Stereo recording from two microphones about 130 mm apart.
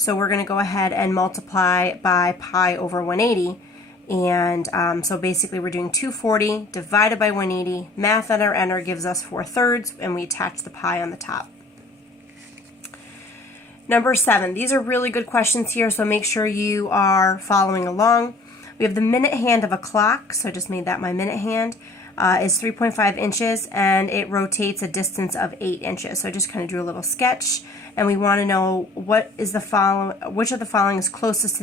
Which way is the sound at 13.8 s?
15° left (ahead or behind).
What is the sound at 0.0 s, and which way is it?
Speech, 25° left (ahead or behind).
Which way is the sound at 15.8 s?
20° left (ahead or behind).